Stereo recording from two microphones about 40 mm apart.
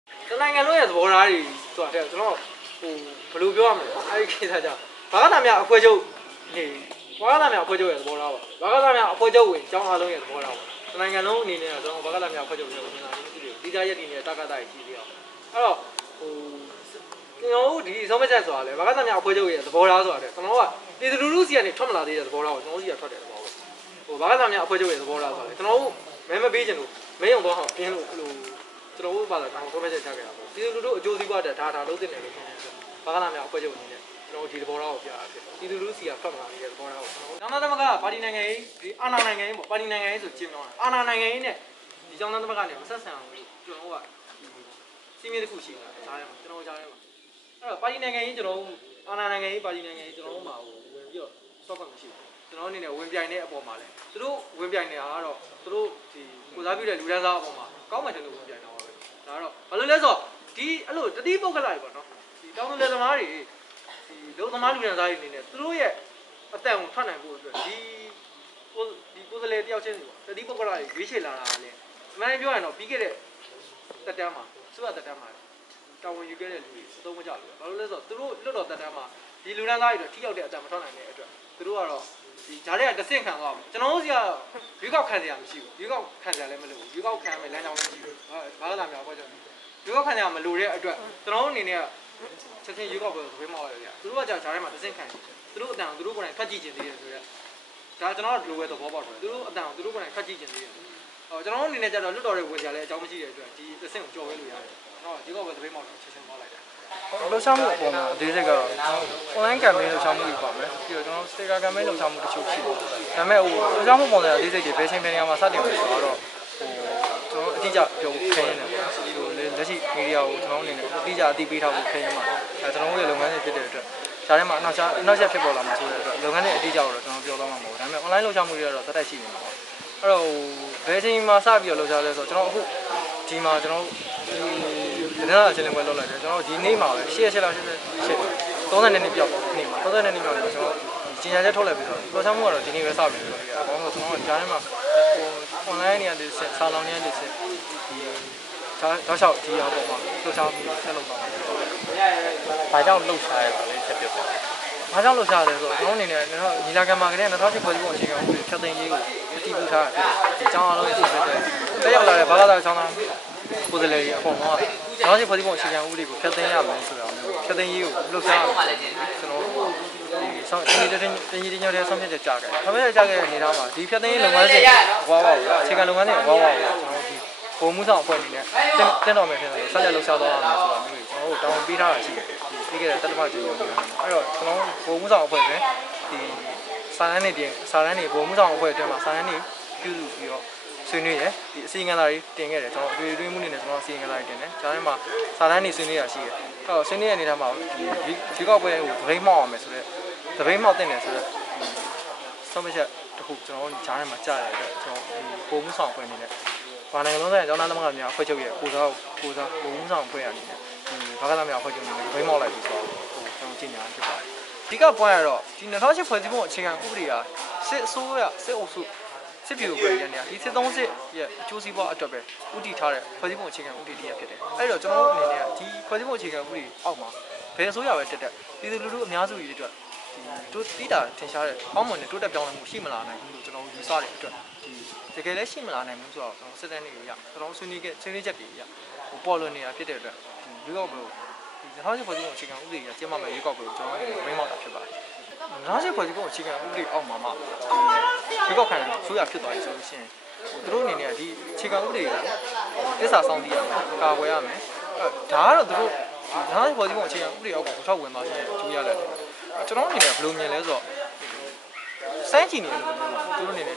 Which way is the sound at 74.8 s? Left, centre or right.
Centre.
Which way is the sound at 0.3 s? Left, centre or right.
Centre.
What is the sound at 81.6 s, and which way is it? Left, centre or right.
Speech, centre.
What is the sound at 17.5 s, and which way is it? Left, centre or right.
Speech, centre.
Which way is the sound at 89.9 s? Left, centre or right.
Centre.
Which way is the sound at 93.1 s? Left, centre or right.
Centre.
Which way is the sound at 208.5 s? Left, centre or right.
Left.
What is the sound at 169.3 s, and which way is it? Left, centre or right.
Speech, left.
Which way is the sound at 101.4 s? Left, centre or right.
Centre.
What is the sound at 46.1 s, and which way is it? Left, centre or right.
Speech, centre.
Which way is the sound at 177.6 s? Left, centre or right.
Centre.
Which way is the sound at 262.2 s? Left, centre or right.
Centre.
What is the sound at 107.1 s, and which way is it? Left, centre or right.
Speech, centre.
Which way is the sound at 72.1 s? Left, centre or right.
Centre.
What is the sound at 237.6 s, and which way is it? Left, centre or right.
Speech, centre.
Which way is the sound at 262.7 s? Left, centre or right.
Left.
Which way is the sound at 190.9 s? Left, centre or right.
Centre.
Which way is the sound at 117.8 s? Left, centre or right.
Centre.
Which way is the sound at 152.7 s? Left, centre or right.
Left.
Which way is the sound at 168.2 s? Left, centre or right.
Centre.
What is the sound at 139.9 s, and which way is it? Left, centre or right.
Speech, centre.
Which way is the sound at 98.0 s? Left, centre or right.
Centre.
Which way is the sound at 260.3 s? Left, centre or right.
Centre.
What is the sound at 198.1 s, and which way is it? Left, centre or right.
Speech, centre.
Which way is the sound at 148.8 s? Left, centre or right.
Centre.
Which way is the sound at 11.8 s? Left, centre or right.
Left.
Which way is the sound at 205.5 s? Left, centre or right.
Centre.